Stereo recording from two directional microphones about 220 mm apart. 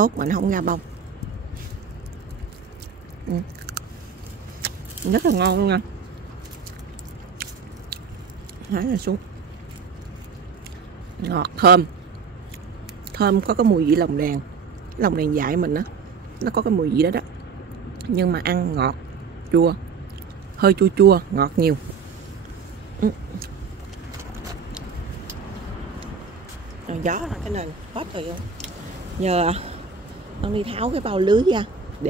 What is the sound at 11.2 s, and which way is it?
Speech, 45° right (ahead or behind).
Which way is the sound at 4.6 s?
50° right (ahead or behind).